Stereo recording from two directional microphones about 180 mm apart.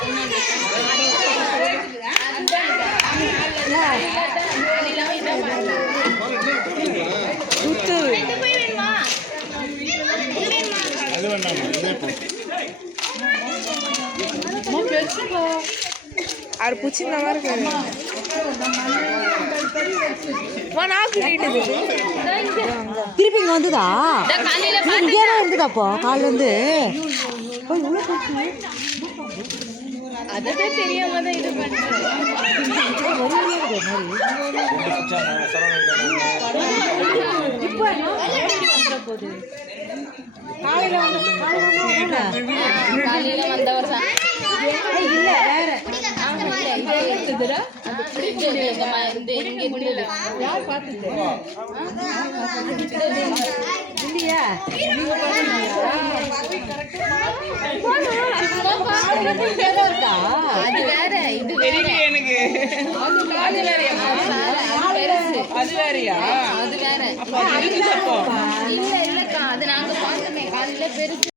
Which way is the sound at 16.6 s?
5° right (ahead or behind).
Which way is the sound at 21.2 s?
20° right (ahead or behind).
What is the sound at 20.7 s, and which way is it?
Speech, 5° right (ahead or behind).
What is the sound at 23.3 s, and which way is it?
Speech, 20° right (ahead or behind).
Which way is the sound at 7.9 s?
15° right (ahead or behind).